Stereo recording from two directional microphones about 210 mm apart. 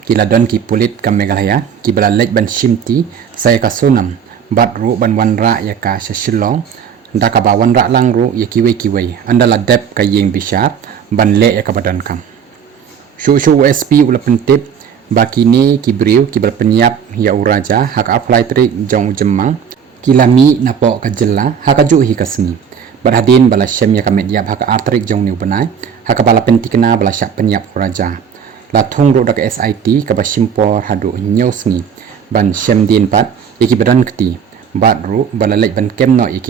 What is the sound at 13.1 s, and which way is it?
Speech, 40° right (ahead or behind).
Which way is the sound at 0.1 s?
45° right (ahead or behind).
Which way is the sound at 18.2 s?
45° right (ahead or behind).